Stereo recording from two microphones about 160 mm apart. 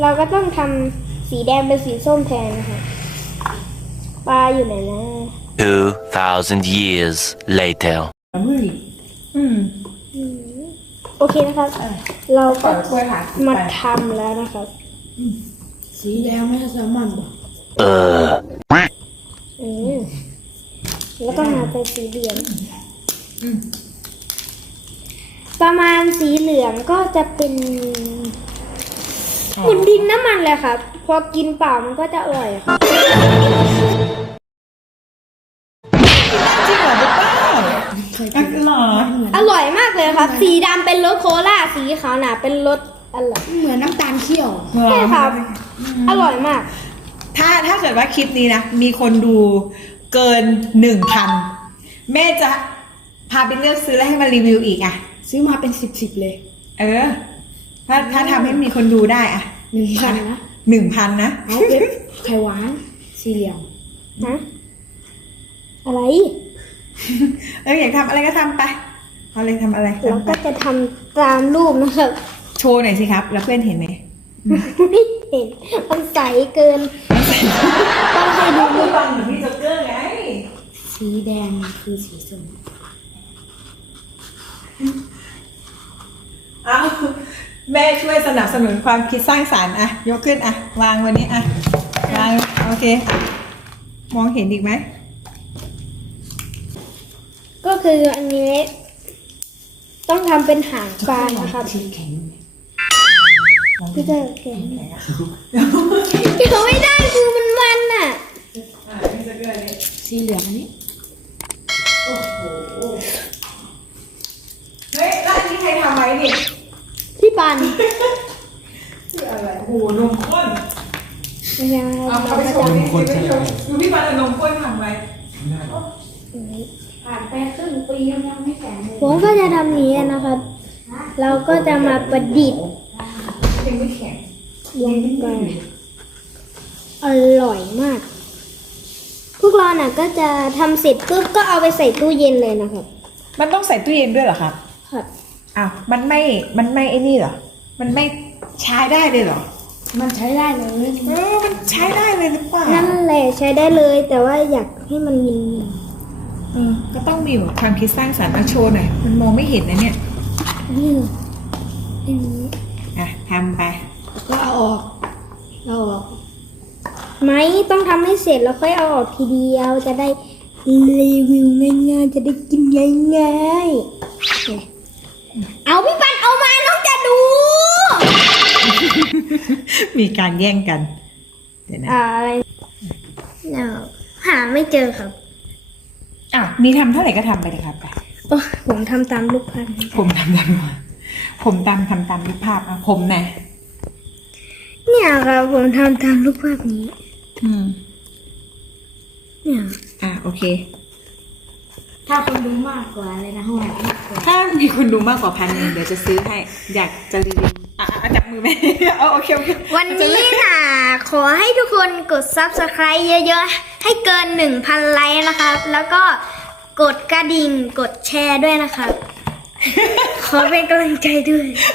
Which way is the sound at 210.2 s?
10° right (ahead or behind).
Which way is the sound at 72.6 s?
50° left (ahead or behind).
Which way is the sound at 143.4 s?
30° right (ahead or behind).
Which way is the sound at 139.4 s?
Centre (ahead or behind).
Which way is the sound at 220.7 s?
5° right (ahead or behind).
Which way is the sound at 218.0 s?
Centre (ahead or behind).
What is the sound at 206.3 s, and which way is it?
A woman's voice, 35° left (ahead or behind).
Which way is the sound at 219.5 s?
35° left (ahead or behind).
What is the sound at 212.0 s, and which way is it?
A woman's voice, 5° left (ahead or behind).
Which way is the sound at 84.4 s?
Centre (ahead or behind).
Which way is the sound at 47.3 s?
55° left (ahead or behind).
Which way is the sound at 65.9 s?
Centre (ahead or behind).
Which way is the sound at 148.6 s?
50° left (ahead or behind).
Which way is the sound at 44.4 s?
55° left (ahead or behind).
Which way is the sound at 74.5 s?
5° right (ahead or behind).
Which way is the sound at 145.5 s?
50° right (ahead or behind).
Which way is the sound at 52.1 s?
50° left (ahead or behind).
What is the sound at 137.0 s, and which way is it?
A child's voice, centre (ahead or behind).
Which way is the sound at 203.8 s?
25° left (ahead or behind).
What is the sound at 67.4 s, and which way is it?
A woman's voice, 55° left (ahead or behind).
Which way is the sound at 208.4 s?
40° left (ahead or behind).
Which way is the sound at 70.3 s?
10° left (ahead or behind).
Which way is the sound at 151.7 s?
50° left (ahead or behind).